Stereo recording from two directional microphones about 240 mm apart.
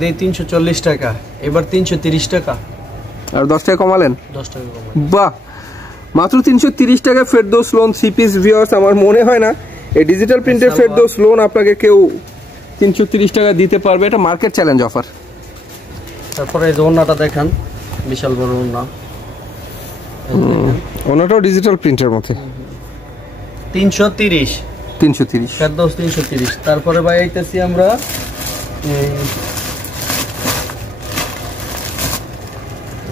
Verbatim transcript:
তিনশো চল্লিশ টাকা, এবার তিনশো তিরিশ টাকা। আর দশ টাকা কমালেন? দশ টাকা কমালেন। বাহ, মাত্র তিনশো তিরিশ টাকা Ferdous loan three piece. Viewers, আমার মনে হয় না এই ডিজিটাল প্রিন্টের ফেরদৌস লোন আপনাকে কেউ তিনশো তিরিশ টাকা দিতে পারবে। এটা মার্কেট চ্যালেঞ্জ অফার। তারপরে এই যে ওন্নাটা দেখেন, বিশাল বড় ওন্না। ওন্নাটাও ডিজিটাল প্রিন্টের মধ্যে। তিনশো তিরিশ তিনশো তিরিশ ফেরদৌস তিনশো তিরিশ। তারপরে ভাই আইতেছি আমরা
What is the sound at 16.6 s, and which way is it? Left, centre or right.
Speech, centre.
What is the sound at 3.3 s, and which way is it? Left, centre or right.
Speech, centre.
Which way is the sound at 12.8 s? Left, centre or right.
Left.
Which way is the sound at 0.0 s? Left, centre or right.
Centre.